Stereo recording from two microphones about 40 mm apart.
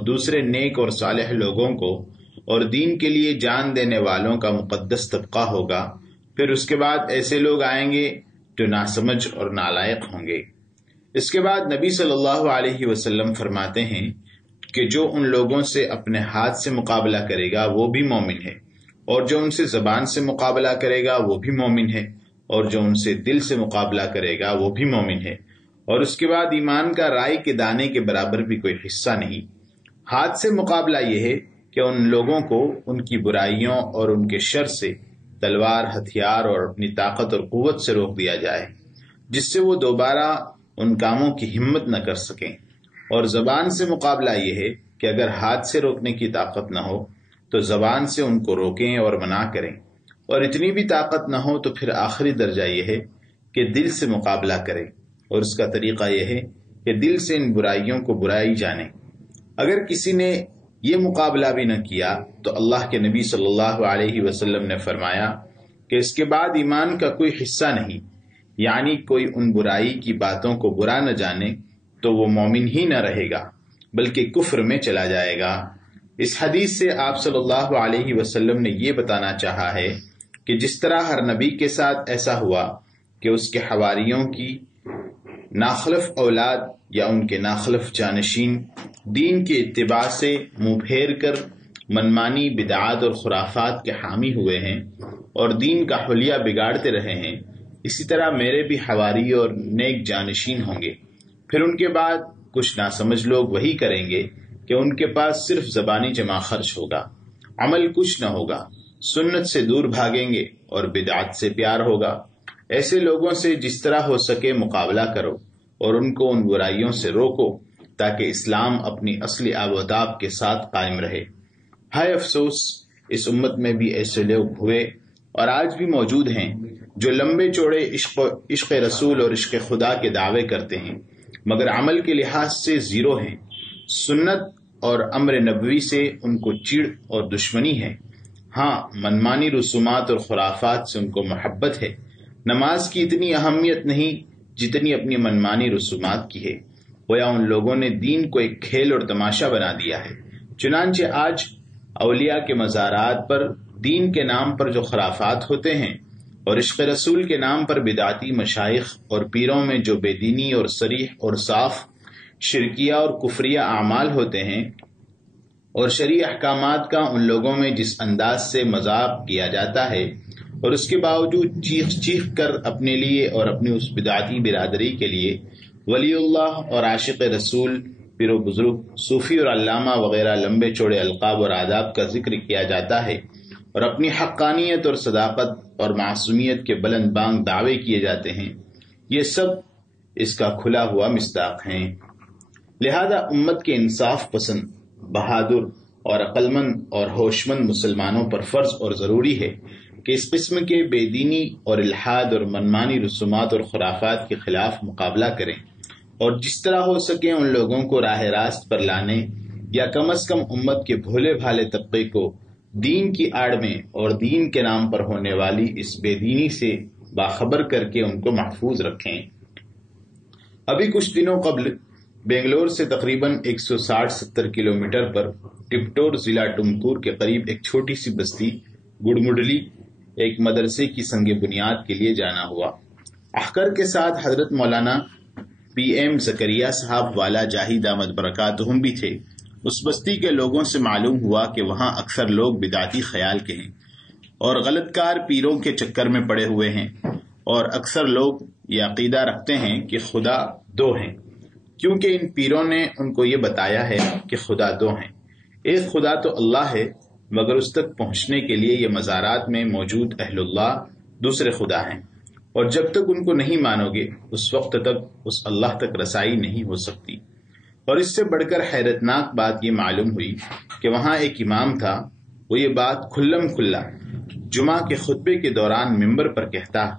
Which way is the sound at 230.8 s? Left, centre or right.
Centre.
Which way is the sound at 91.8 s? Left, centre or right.
Centre.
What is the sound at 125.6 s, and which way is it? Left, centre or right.
A man's voice, left.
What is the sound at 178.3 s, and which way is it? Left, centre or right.
Speech, centre.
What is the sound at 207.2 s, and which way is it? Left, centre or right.
A man's voice, centre.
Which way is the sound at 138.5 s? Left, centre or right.
Centre.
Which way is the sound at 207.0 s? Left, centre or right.
Centre.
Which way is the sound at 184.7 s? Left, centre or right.
Centre.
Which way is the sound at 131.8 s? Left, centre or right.
Centre.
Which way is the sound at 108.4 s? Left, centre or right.
Centre.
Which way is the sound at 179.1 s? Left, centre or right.
Centre.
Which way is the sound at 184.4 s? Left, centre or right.
Centre.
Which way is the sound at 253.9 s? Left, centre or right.
Centre.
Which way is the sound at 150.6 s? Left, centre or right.
Centre.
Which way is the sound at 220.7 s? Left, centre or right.
Centre.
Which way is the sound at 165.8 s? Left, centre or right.
Centre.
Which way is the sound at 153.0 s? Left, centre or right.
Centre.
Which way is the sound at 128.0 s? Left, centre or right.
Centre.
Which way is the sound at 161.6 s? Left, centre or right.
Centre.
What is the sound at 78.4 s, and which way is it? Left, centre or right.
A man's voice, left.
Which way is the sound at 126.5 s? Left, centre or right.
Centre.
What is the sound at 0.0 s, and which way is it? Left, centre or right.
A man's voice, centre.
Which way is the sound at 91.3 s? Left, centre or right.
Left.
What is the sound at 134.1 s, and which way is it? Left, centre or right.
Speech, centre.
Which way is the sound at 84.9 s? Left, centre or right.
Centre.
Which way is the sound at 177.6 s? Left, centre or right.
Centre.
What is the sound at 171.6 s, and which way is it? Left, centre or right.
A man's voice, centre.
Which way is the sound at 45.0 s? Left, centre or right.
Centre.